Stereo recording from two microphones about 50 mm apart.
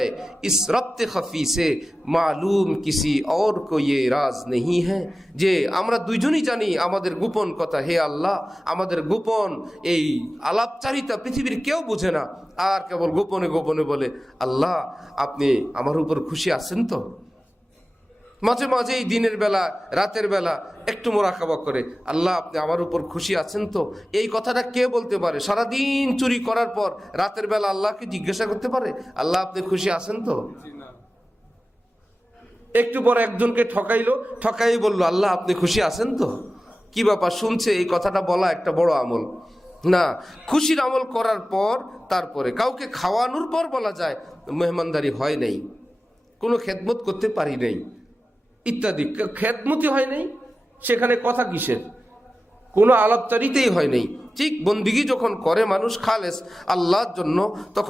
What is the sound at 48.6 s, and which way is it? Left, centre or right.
A man's voice, centre.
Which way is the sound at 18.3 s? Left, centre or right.
Centre.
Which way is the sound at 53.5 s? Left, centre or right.
Centre.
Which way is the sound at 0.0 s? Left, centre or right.
Centre.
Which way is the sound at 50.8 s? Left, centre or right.
Right.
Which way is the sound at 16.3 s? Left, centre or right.
Centre.